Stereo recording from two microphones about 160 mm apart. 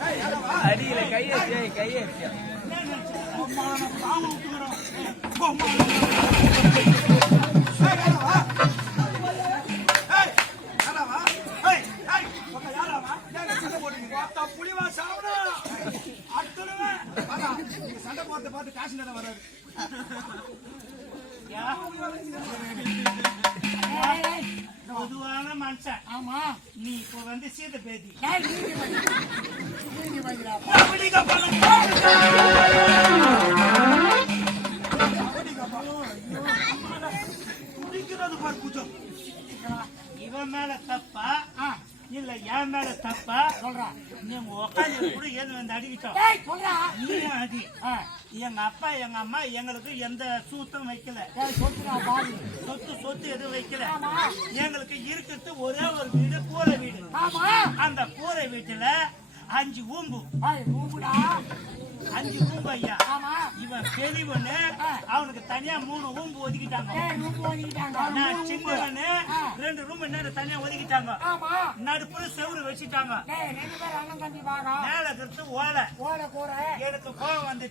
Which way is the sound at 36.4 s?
90° right.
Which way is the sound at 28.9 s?
90° right.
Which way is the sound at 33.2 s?
10° right (ahead or behind).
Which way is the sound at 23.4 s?
Centre (ahead or behind).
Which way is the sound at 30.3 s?
15° right (ahead or behind).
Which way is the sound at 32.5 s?
10° right (ahead or behind).